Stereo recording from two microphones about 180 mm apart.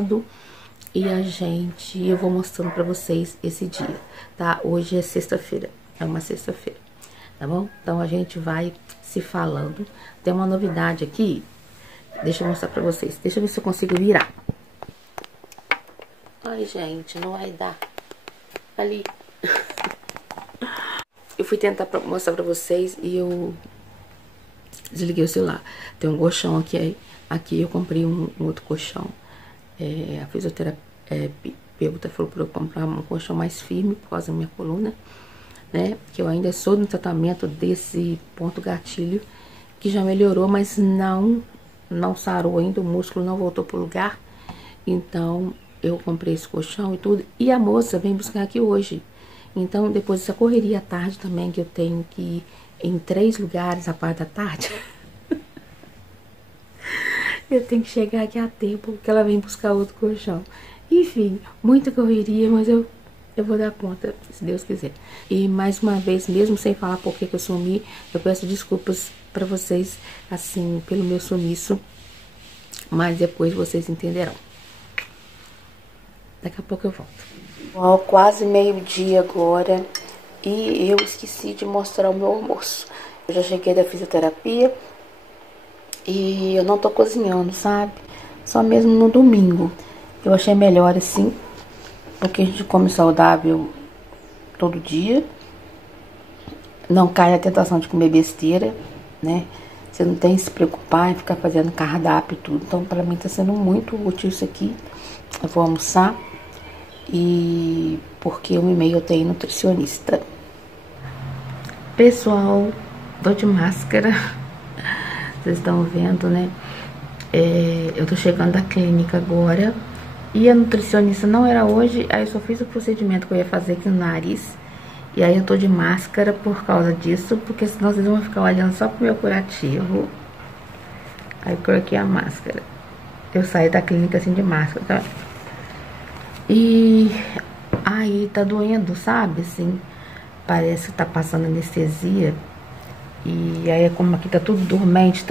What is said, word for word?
E a gente, eu vou mostrando pra vocês esse dia, tá? Hoje é sexta-feira, é uma sexta-feira, tá bom? Então a gente vai se falando. Tem uma novidade aqui, deixa eu mostrar pra vocês. Deixa eu ver se eu consigo virar. Ai, gente, não vai dar. Ali. Eu fui tentar mostrar pra vocês e eu desliguei o celular. Tem um colchão aqui, aqui eu comprei um, um outro colchão. É, a fisioterapeuta falou pra eu comprar um colchão mais firme por causa da minha coluna, né? Porque eu ainda sou no tratamento desse ponto gatilho, que já melhorou, mas não, não sarou ainda, o músculo não voltou pro lugar. Então, eu comprei esse colchão e tudo. E a moça vem buscar aqui hoje. Então, depois dessa correria à tarde também, que eu tenho que ir em três lugares a parte da tarde... Eu tenho que chegar aqui a tempo, porque ela vem buscar outro colchão. Enfim, muita correria, mas eu, eu vou dar conta, se Deus quiser. E mais uma vez, mesmo sem falar por que eu sumi, eu peço desculpas pra vocês, assim, pelo meu sumiço. Mas depois vocês entenderão. Daqui a pouco eu volto. Ó, quase meio-dia agora. E eu esqueci de mostrar o meu almoço. Eu já cheguei da fisioterapia. E eu não tô cozinhando, sabe? Só mesmo no domingo. Eu achei melhor assim, porque a gente come saudável todo dia. Não cai a tentação de comer besteira, né? Você não tem que se preocupar em ficar fazendo cardápio e tudo. Então, pra mim tá sendo muito útil isso aqui. Eu vou almoçar. E porque uma e meia eu tenho nutricionista. Pessoal, tô de máscara. Vocês estão vendo, né? É, eu tô chegando da clínica agora. E a nutricionista não era hoje. Aí eu só fiz o procedimento que eu ia fazer aqui no nariz. E aí eu tô de máscara por causa disso. Porque senão vocês vão ficar olhando só pro meu curativo. Aí eu coloquei a máscara. Eu saí da clínica assim de máscara, tá? E aí tá doendo, sabe? Assim, parece que tá passando anestesia. E aí, como aqui tá tudo dormente, tá?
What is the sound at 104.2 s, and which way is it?
Speech, 15° left (ahead or behind).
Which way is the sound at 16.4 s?
30° right (ahead or behind).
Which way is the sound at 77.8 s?
10° left (ahead or behind).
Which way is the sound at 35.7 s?
5° left (ahead or behind).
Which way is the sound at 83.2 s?
10° left (ahead or behind).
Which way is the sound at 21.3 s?
Centre (ahead or behind).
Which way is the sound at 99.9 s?
15° left (ahead or behind).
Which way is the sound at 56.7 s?
Centre (ahead or behind).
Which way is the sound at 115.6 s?
10° left (ahead or behind).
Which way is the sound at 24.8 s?
Centre (ahead or behind).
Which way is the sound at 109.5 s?
15° left (ahead or behind).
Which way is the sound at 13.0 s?
20° left (ahead or behind).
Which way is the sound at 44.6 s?
Centre (ahead or behind).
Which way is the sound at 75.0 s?
5° left (ahead or behind).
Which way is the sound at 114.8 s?
10° left (ahead or behind).